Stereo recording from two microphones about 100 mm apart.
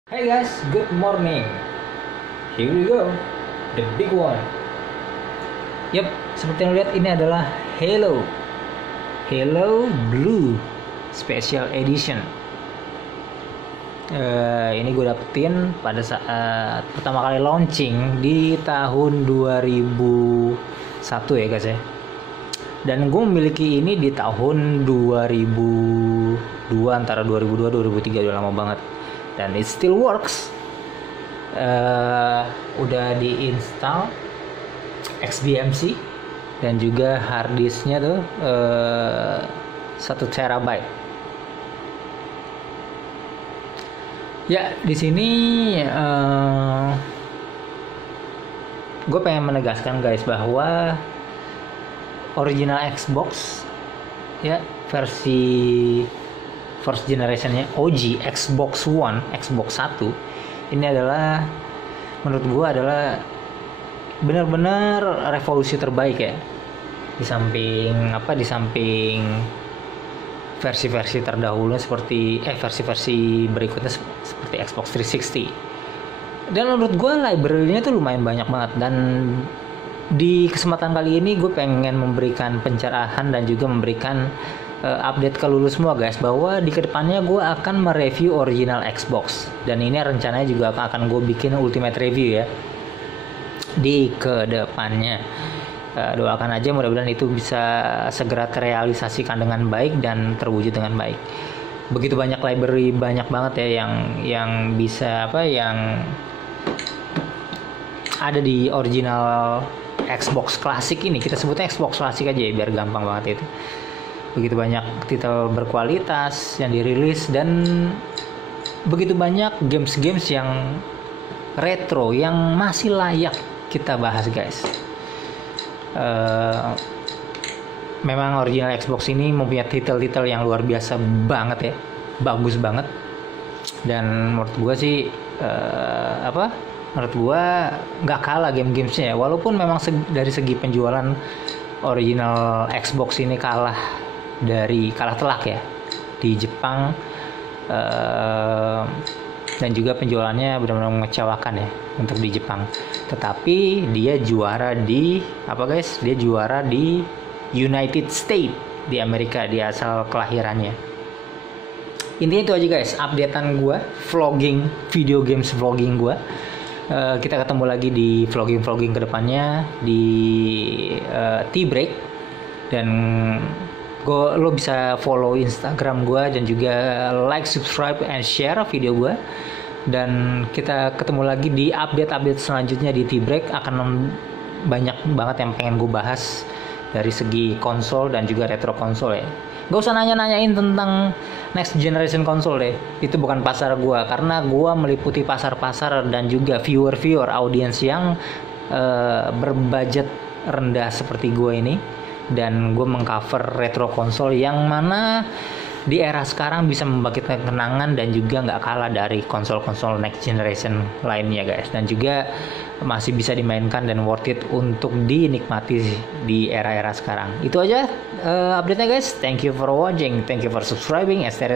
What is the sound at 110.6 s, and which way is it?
A man's voice, 15° right (ahead or behind).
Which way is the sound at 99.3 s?
10° right (ahead or behind).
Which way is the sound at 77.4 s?
15° right (ahead or behind).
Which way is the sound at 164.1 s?
Centre (ahead or behind).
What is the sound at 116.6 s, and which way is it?
Speech, 20° right (ahead or behind).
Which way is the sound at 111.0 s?
25° right (ahead or behind).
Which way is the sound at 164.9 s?
20° right (ahead or behind).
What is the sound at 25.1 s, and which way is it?
Speech, 25° right (ahead or behind).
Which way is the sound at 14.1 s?
30° right (ahead or behind).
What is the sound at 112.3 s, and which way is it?
Speech, 20° right (ahead or behind).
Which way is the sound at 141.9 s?
20° right (ahead or behind).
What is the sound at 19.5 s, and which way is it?
Speech, 25° right (ahead or behind).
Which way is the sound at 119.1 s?
35° right (ahead or behind).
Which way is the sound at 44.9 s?
5° right (ahead or behind).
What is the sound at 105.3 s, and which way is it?
Speech, 25° right (ahead or behind).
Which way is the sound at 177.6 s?
15° right (ahead or behind).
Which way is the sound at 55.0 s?
20° left (ahead or behind).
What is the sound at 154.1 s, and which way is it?
Speech, 5° right (ahead or behind).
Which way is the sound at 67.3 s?
25° right (ahead or behind).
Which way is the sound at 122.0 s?
20° right (ahead or behind).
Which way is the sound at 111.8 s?
5° right (ahead or behind).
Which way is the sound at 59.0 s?
15° right (ahead or behind).